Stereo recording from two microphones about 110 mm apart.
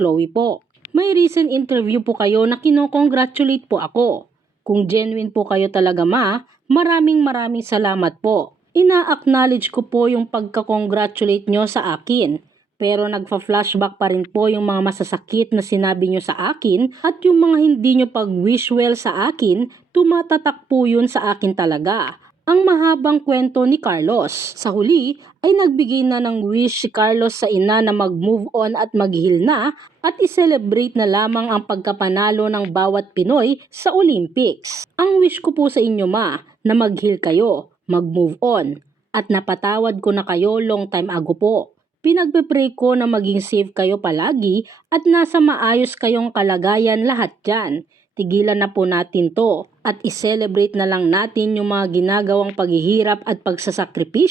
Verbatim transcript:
Chloe po. May recent interview po kayo na kinocongratulate po ako. Kung genuine po kayo talaga ma, maraming maraming salamat po. Ina-acknowledge ko po yung pagka-congratulate nyo sa akin. Pero nagfa-flashback pa rin po yung mga masasakit na sinabi nyo sa akin at yung mga hindi nyo pag-wish well sa akin, tumatatak po yun sa akin talaga. Ang mahabang kwento ni Carlos. Sa huli ay nagbigay na ng wish si Carlos sa ina na mag-move on at mag-heal na at i-celebrate na lamang ang pagkapanalo ng bawat Pinoy sa Olympics. Ang wish ko po sa inyo ma, na mag-heal kayo, mag-move on at napatawad ko na kayo long time ago po. Pinagpe-pray ko na maging safe kayo palagi at nasa maayos kayong kalagayan lahat dyan. Tigilan na po natin to at i-celebrate na lang natin yung mga ginagawang paghihirap at pagsasakripisyo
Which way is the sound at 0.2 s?
40° right (ahead or behind).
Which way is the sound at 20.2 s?
25° right (ahead or behind).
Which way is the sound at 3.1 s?
20° right (ahead or behind).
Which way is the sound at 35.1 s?
15° right (ahead or behind).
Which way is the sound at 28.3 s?
25° right (ahead or behind).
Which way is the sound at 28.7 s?
35° right (ahead or behind).